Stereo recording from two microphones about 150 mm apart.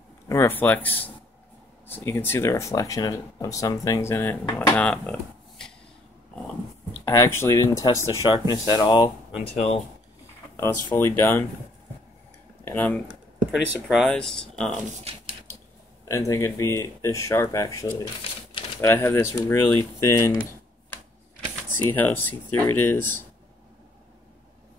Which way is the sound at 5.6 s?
5° left (ahead or behind).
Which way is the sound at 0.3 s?
15° left (ahead or behind).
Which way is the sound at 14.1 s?
5° left (ahead or behind).